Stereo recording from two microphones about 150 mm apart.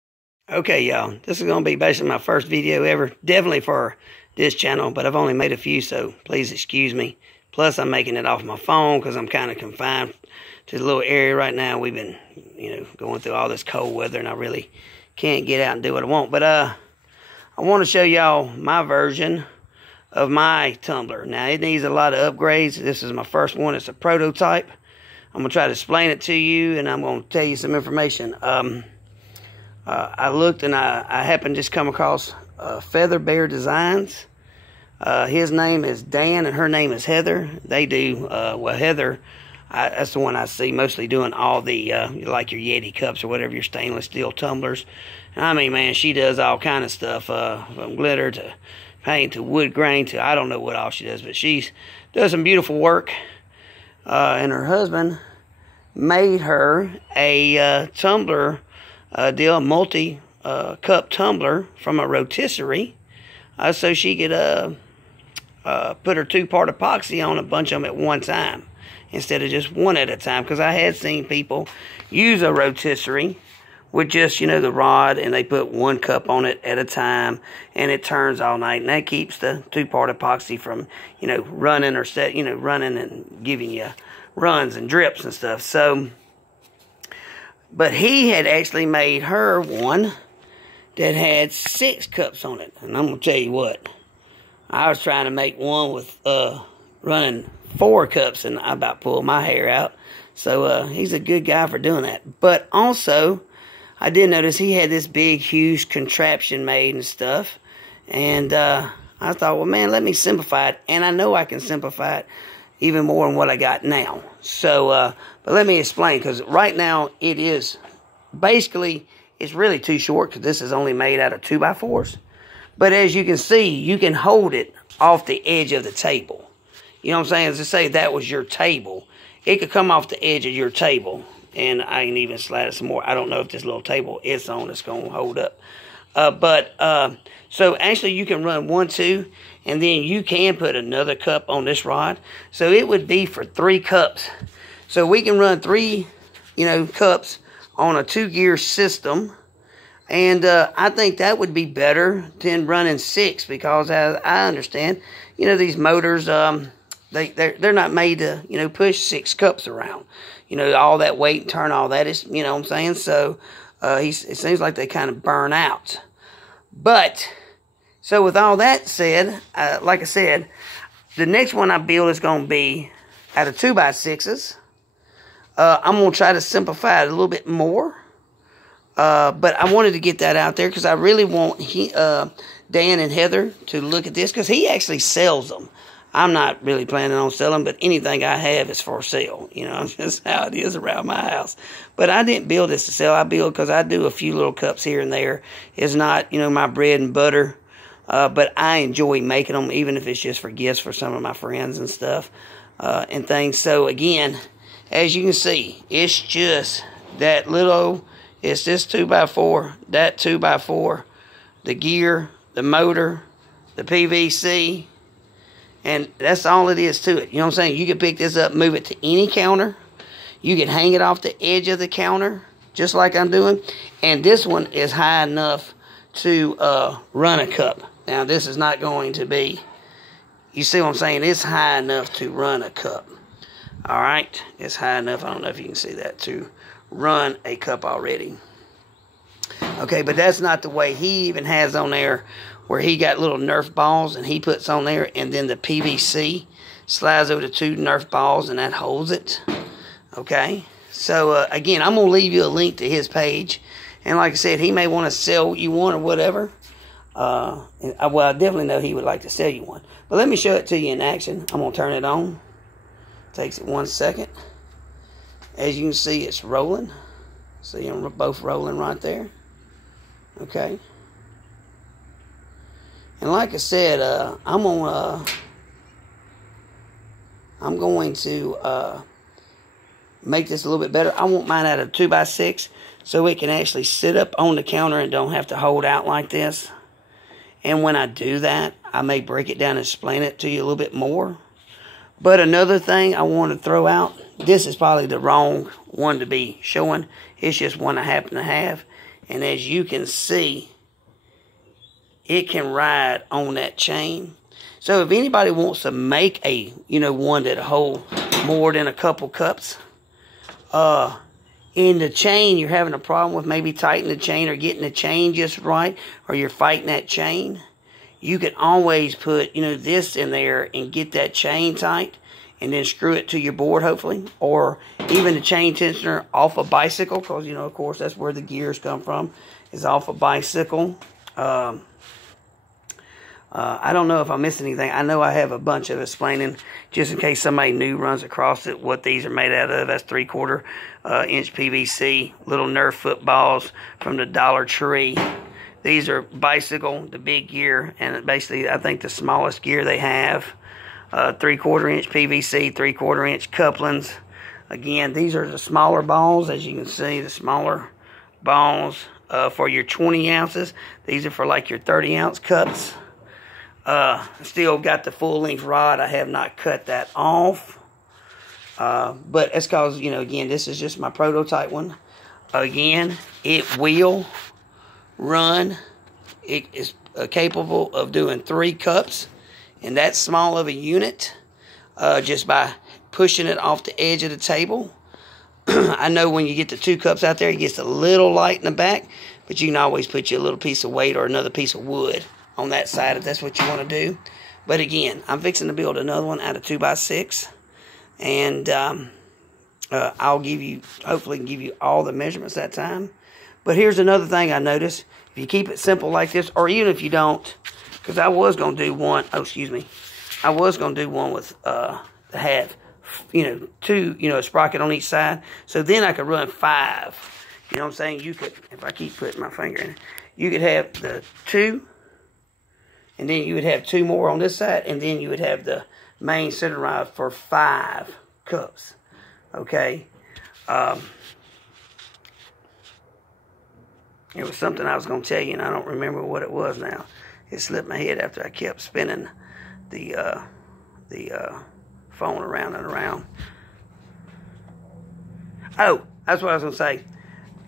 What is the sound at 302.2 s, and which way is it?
Speech, 15° right (ahead or behind).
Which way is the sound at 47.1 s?
Centre (ahead or behind).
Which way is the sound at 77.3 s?
10° right (ahead or behind).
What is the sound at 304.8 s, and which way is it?
Speech, 30° right (ahead or behind).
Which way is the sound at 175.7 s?
20° right (ahead or behind).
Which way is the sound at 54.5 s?
20° right (ahead or behind).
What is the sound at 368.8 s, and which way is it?
Speech, 10° left (ahead or behind).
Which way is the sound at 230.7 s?
10° right (ahead or behind).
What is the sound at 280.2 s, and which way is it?
Speech, 30° right (ahead or behind).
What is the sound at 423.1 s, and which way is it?
Speech, 5° left (ahead or behind).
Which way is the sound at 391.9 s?
15° right (ahead or behind).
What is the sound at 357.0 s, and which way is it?
Speech, 10° right (ahead or behind).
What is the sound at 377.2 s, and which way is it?
Speech, 5° right (ahead or behind).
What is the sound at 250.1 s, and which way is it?
Speech, 5° right (ahead or behind).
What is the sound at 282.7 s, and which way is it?
Speech, 45° right (ahead or behind).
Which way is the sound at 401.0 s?
5° left (ahead or behind).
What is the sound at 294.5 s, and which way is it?
Speech, 50° right (ahead or behind).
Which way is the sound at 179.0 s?
Centre (ahead or behind).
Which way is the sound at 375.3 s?
15° right (ahead or behind).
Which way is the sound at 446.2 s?
10° right (ahead or behind).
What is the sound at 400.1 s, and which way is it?
Speech, 15° right (ahead or behind).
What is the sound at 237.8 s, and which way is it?
Speech, 25° right (ahead or behind).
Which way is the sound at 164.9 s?
10° right (ahead or behind).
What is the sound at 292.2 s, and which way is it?
Speech, 30° right (ahead or behind).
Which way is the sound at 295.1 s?
20° right (ahead or behind).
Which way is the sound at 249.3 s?
15° right (ahead or behind).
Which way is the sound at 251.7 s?
20° right (ahead or behind).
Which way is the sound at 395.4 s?
15° right (ahead or behind).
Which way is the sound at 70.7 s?
5° right (ahead or behind).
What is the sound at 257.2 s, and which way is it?
Speech, 10° right (ahead or behind).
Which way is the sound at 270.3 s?
25° right (ahead or behind).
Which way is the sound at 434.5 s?
10° right (ahead or behind).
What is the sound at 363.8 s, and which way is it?
Speech, 5° right (ahead or behind).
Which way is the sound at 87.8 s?
10° right (ahead or behind).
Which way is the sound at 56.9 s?
10° right (ahead or behind).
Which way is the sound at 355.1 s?
20° right (ahead or behind).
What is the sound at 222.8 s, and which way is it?
Speech, 25° right (ahead or behind).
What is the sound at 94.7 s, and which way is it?
Speech, 30° right (ahead or behind).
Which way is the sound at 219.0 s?
25° right (ahead or behind).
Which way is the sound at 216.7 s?
25° right (ahead or behind).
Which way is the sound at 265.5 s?
25° right (ahead or behind).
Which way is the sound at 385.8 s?
Centre (ahead or behind).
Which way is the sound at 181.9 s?
20° right (ahead or behind).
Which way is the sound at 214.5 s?
25° right (ahead or behind).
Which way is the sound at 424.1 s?
10° left (ahead or behind).